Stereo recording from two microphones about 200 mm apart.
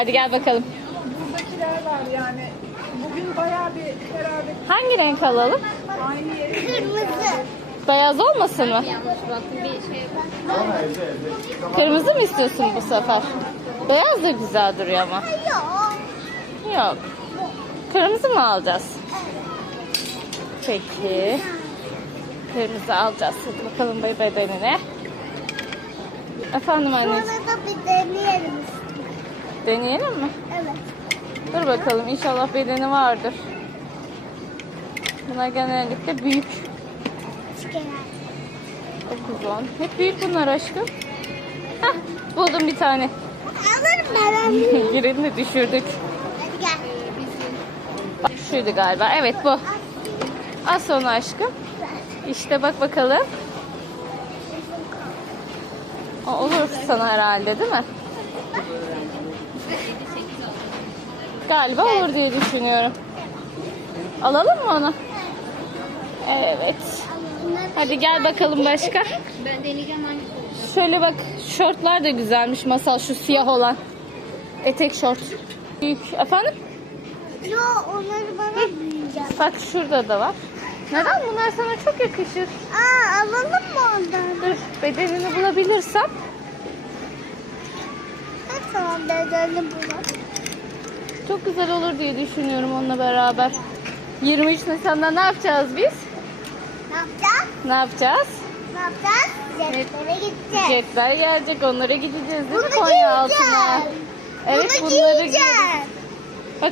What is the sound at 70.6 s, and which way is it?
A woman's voice, 15° right (ahead or behind).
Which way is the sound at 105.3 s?
10° left (ahead or behind).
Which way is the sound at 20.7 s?
10° right (ahead or behind).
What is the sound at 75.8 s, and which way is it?
A woman's voice, 10° right (ahead or behind).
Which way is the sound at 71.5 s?
30° right (ahead or behind).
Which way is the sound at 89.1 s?
5° right (ahead or behind).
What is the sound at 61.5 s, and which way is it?
A woman's voice, 20° right (ahead or behind).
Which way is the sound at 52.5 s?
10° right (ahead or behind).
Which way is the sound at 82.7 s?
10° right (ahead or behind).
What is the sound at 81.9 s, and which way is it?
Speech, 5° left (ahead or behind).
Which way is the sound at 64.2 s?
10° right (ahead or behind).